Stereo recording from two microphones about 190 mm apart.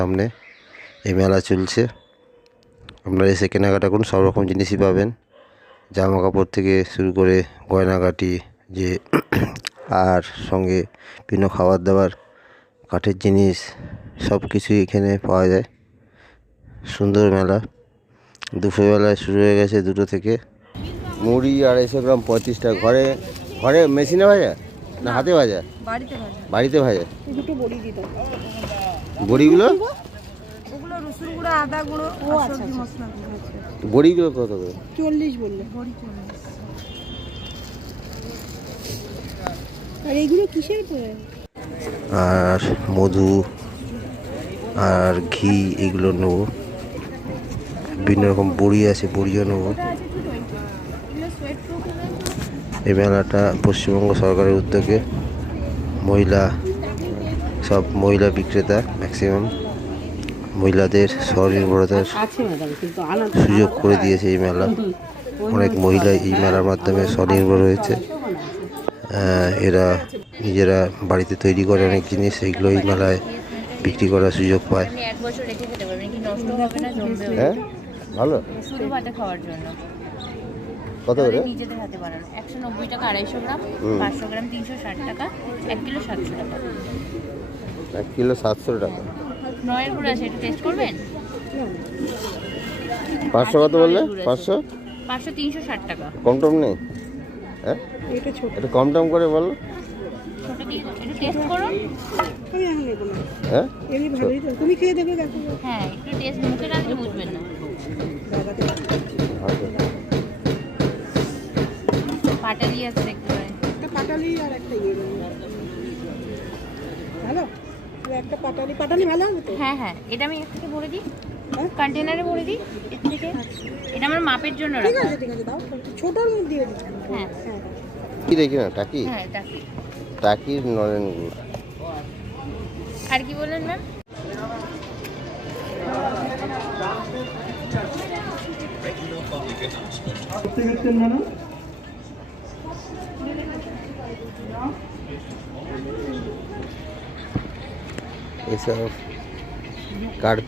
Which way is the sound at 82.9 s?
20° left (ahead or behind).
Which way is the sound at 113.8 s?
55° left (ahead or behind).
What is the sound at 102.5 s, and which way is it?
Speech, 55° left (ahead or behind).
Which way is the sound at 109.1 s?
60° right (ahead or behind).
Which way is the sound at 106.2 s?
5° left (ahead or behind).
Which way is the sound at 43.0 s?
Centre (ahead or behind).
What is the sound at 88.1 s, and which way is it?
Speech, 5° left (ahead or behind).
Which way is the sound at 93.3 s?
10° left (ahead or behind).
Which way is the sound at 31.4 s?
10° left (ahead or behind).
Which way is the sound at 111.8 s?
35° left (ahead or behind).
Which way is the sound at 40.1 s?
50° right (ahead or behind).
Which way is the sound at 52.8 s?
Centre (ahead or behind).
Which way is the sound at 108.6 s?
55° right (ahead or behind).